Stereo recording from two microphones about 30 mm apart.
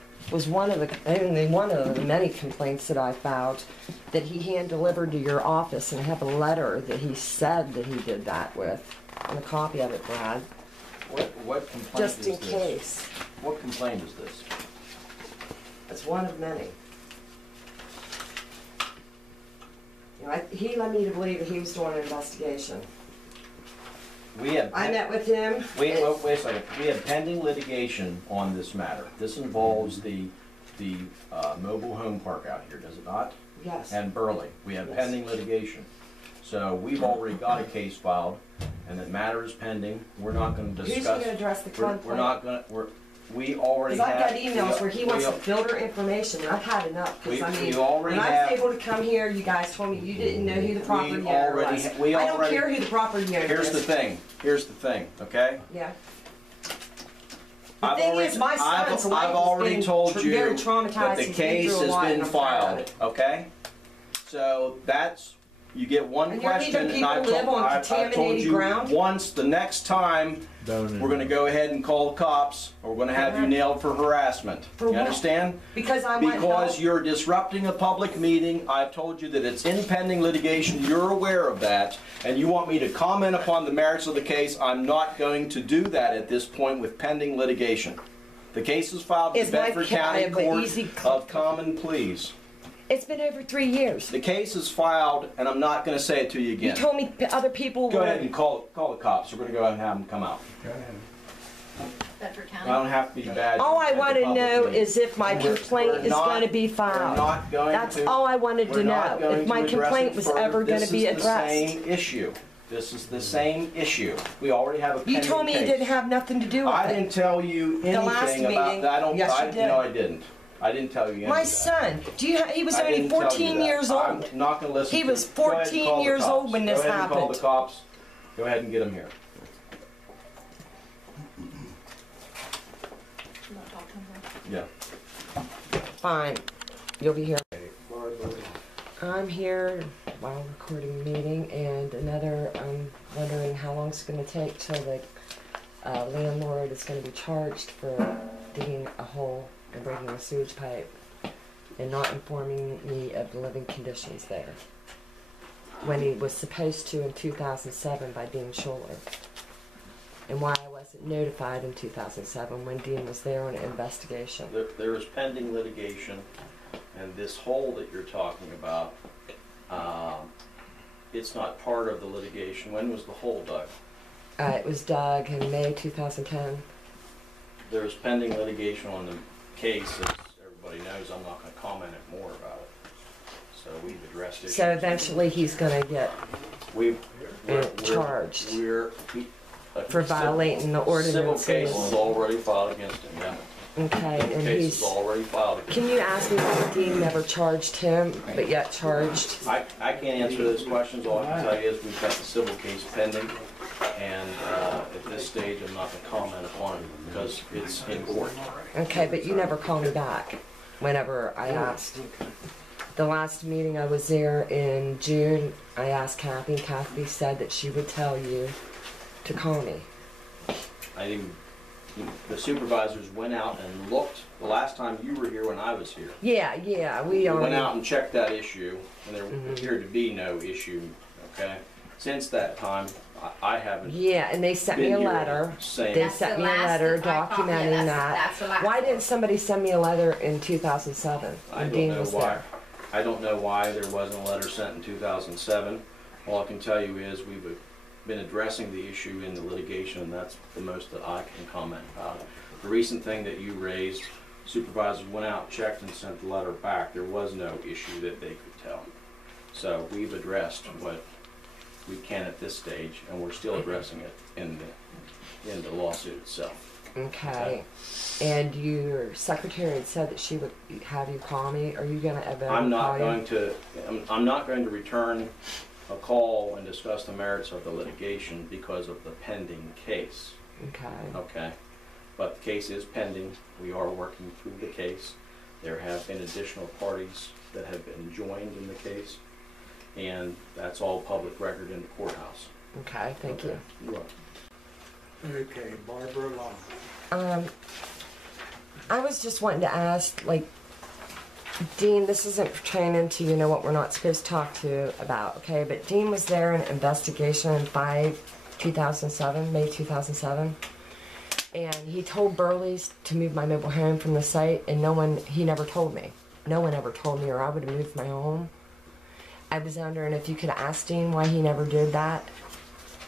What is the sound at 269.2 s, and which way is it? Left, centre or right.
Speech, centre.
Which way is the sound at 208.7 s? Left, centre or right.
Right.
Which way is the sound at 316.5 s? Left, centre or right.
Centre.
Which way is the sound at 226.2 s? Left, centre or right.
Right.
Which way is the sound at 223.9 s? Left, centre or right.
Centre.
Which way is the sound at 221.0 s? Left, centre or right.
Centre.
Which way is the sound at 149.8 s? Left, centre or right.
Centre.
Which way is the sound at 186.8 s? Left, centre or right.
Centre.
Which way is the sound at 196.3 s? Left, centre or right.
Centre.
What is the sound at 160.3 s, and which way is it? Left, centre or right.
Speech, centre.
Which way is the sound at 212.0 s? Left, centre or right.
Centre.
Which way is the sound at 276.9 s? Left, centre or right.
Centre.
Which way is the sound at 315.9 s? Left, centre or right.
Right.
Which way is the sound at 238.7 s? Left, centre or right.
Centre.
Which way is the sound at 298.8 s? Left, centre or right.
Right.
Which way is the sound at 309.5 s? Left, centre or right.
Centre.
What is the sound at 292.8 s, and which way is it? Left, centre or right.
Speech, right.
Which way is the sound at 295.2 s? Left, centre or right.
Centre.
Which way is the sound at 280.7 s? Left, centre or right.
Centre.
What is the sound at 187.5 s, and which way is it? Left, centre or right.
Speech, right.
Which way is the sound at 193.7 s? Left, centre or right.
Centre.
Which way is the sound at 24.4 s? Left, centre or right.
Centre.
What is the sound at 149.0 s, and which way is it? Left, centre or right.
Speech, right.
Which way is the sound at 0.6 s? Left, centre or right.
Left.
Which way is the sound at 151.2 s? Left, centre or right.
Centre.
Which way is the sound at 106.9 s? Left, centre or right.
Centre.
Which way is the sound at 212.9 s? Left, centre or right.
Right.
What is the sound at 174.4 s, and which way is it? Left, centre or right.
Speech, right.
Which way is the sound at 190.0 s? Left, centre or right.
Centre.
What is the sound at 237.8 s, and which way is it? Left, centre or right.
Speech, centre.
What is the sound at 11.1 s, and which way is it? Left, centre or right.
Speech, centre.